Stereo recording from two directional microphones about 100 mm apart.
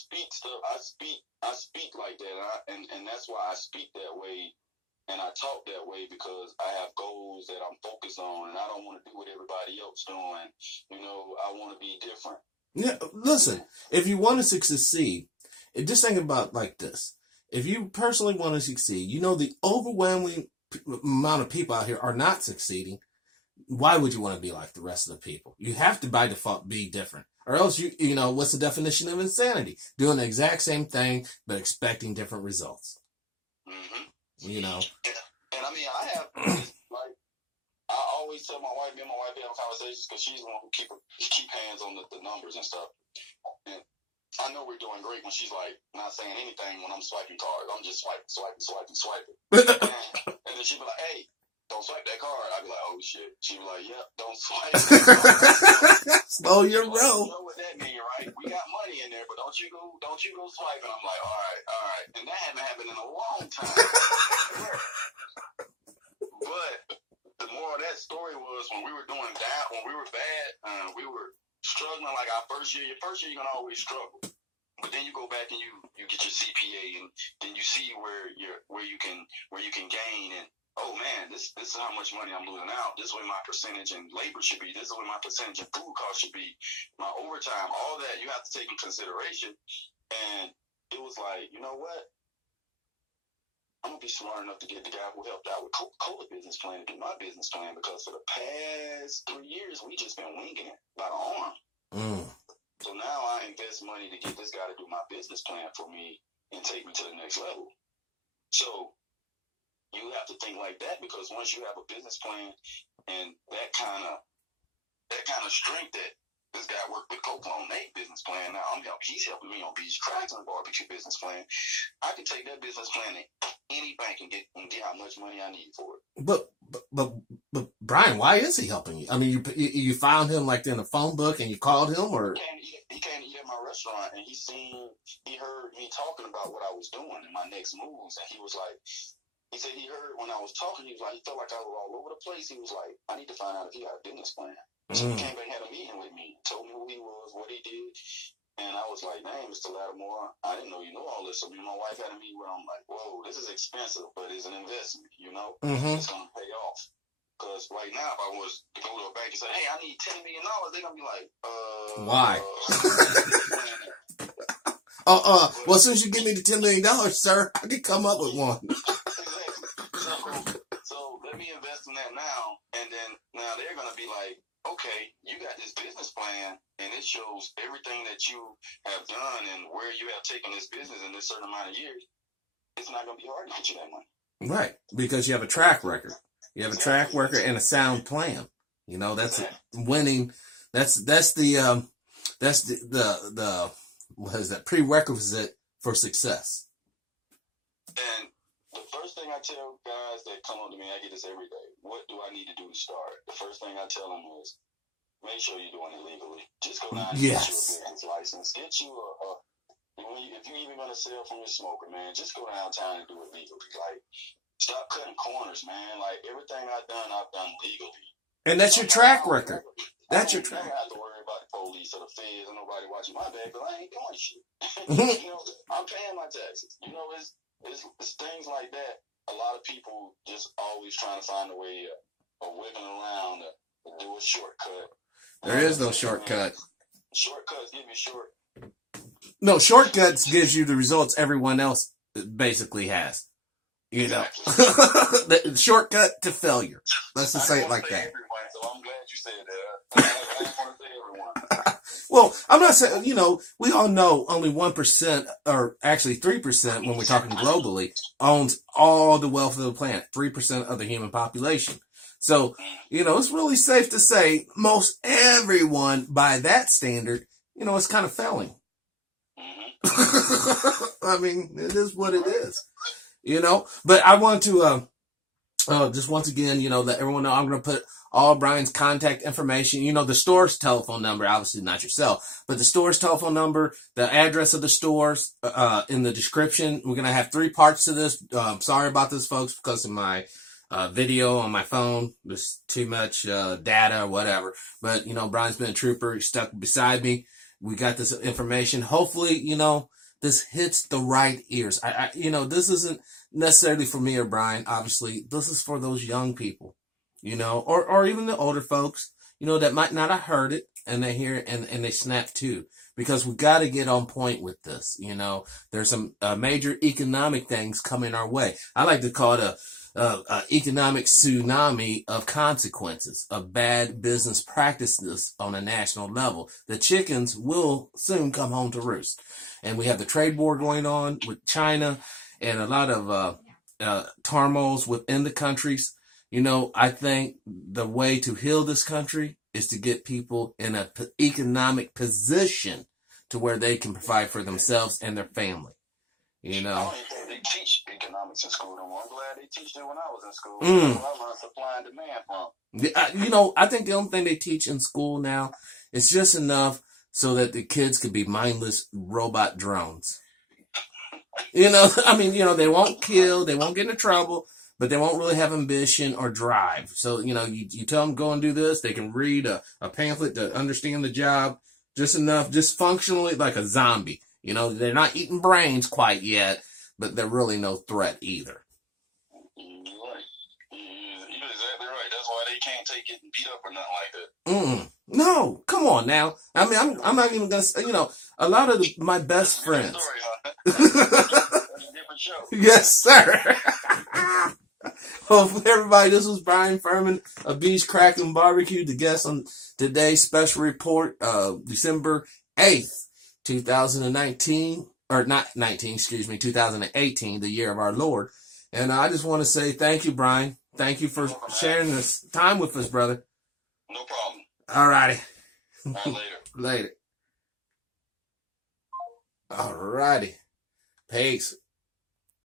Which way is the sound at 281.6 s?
20° left (ahead or behind).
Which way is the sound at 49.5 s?
40° left (ahead or behind).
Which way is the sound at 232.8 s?
50° left (ahead or behind).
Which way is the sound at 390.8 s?
20° left (ahead or behind).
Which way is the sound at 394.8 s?
25° left (ahead or behind).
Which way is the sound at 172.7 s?
35° left (ahead or behind).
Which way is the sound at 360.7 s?
20° left (ahead or behind).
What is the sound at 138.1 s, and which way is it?
Speech, 45° left (ahead or behind).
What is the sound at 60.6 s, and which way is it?
Speech, 50° left (ahead or behind).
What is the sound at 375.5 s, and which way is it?
Speech, 15° left (ahead or behind).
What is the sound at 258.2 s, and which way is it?
Speech, 25° left (ahead or behind).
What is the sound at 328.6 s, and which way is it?
Speech, 25° left (ahead or behind).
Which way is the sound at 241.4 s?
10° left (ahead or behind).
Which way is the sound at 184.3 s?
35° left (ahead or behind).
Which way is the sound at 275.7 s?
35° left (ahead or behind).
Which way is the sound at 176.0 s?
45° left (ahead or behind).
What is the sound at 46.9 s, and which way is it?
Speech, 50° left (ahead or behind).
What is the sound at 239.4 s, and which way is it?
Speech, 35° left (ahead or behind).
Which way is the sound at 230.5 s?
50° left (ahead or behind).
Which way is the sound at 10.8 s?
45° left (ahead or behind).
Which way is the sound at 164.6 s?
40° left (ahead or behind).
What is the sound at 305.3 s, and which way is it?
Speech, 20° left (ahead or behind).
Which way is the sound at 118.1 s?
45° left (ahead or behind).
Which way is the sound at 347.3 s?
5° left (ahead or behind).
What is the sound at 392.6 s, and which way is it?
Speech, 25° left (ahead or behind).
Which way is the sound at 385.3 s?
25° left (ahead or behind).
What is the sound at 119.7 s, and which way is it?
Speech, 40° left (ahead or behind).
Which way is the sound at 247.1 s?
30° left (ahead or behind).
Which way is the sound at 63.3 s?
40° left (ahead or behind).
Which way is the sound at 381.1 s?
10° left (ahead or behind).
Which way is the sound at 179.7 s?
40° left (ahead or behind).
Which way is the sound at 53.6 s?
45° left (ahead or behind).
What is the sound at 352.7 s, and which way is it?
Speech, 20° left (ahead or behind).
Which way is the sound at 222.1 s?
40° left (ahead or behind).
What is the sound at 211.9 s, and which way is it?
Speech, 45° left (ahead or behind).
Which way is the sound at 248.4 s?
15° left (ahead or behind).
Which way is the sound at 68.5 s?
35° left (ahead or behind).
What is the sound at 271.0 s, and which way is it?
Speech, 30° left (ahead or behind).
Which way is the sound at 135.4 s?
40° left (ahead or behind).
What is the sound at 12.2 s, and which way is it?
Speech, 40° left (ahead or behind).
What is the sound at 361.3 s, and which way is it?
Speech, 25° left (ahead or behind).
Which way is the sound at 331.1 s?
15° left (ahead or behind).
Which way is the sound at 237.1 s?
25° left (ahead or behind).